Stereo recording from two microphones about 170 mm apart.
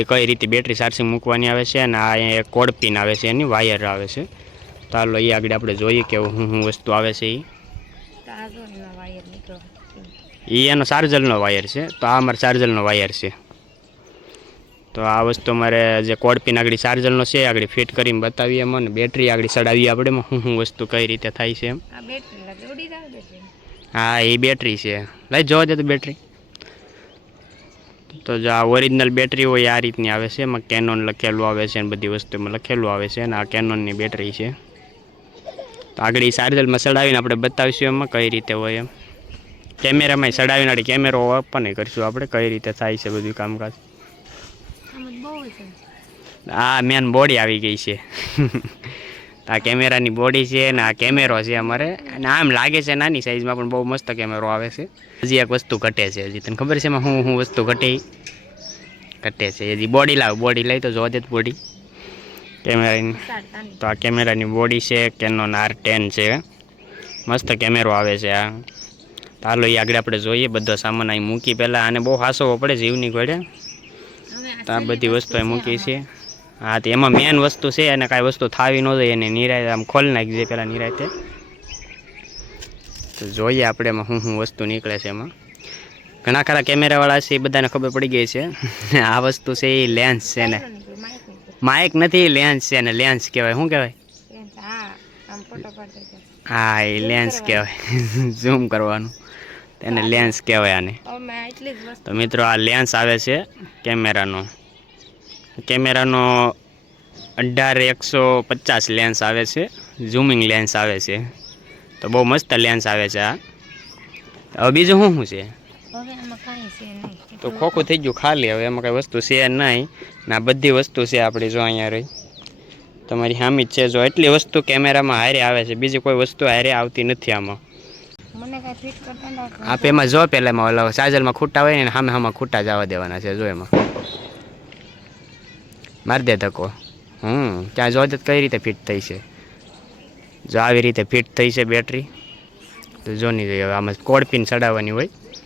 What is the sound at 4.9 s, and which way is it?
Speech, 25° left (ahead or behind).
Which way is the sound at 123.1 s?
Centre (ahead or behind).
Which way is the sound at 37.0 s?
5° left (ahead or behind).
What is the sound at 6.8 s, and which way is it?
Speech, 5° left (ahead or behind).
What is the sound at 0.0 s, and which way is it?
Speech, 5° left (ahead or behind).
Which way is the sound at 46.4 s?
5° left (ahead or behind).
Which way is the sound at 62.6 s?
10° left (ahead or behind).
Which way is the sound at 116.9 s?
10° right (ahead or behind).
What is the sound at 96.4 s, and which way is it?
Speech, 10° right (ahead or behind).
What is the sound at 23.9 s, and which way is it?
Speech, centre (ahead or behind).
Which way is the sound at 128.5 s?
20° right (ahead or behind).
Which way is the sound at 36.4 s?
20° left (ahead or behind).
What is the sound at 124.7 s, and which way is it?
Speech, 5° right (ahead or behind).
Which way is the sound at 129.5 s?
Centre (ahead or behind).